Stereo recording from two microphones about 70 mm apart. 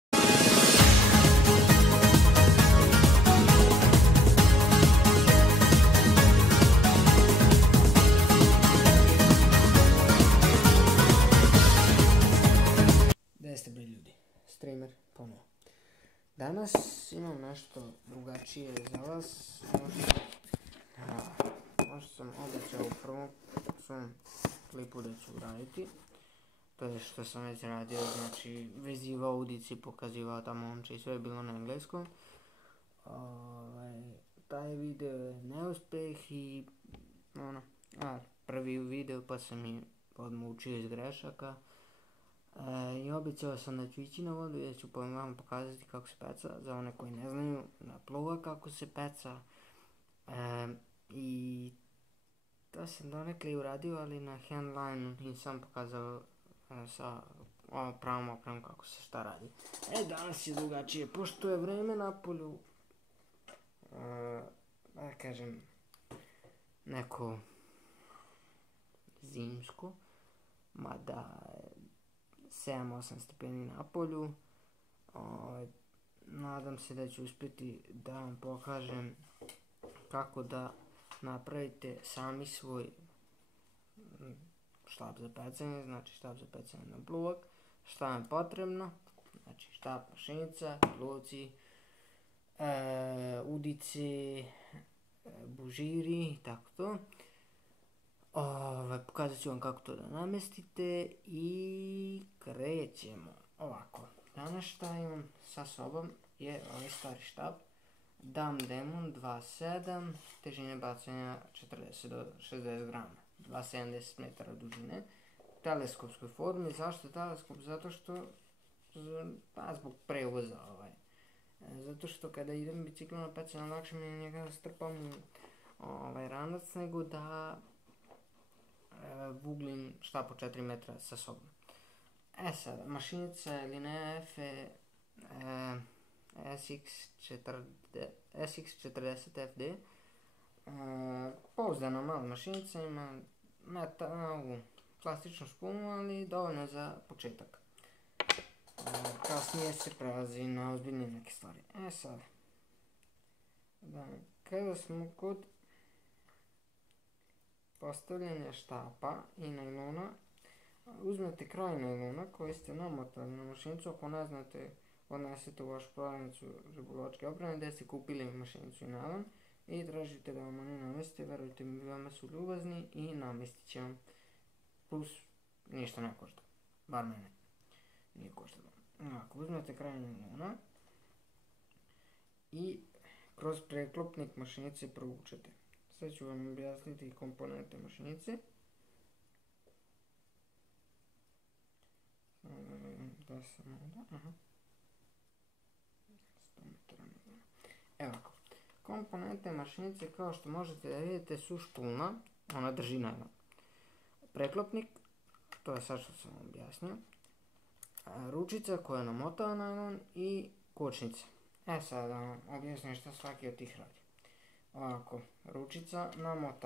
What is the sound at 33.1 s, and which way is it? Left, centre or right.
Mantra, right.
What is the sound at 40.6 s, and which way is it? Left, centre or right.
Mantra, right.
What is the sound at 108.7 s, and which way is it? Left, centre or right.
Speech, centre.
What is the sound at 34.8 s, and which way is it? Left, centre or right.
Mantra, right.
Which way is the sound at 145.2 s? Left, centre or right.
Centre.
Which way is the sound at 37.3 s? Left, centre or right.
Centre.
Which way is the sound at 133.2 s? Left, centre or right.
Centre.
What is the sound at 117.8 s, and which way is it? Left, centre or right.
Speech, right.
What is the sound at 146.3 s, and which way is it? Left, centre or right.
Speech, right.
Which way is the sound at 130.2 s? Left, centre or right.
Centre.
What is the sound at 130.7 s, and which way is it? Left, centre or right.
Speech, right.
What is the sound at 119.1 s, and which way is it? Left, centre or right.
Speech, centre.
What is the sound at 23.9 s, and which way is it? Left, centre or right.
Speech, right.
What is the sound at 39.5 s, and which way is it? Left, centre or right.
Mantra, right.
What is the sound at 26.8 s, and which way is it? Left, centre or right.
Mantra, right.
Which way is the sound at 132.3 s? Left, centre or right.
Centre.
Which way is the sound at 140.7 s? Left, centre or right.
Centre.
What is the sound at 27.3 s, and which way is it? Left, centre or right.
Speech, right.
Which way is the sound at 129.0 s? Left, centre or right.
Centre.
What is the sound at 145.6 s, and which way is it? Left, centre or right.
Speech, centre.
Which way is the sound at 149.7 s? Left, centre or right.
Centre.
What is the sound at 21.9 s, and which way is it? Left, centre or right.
Speech, right.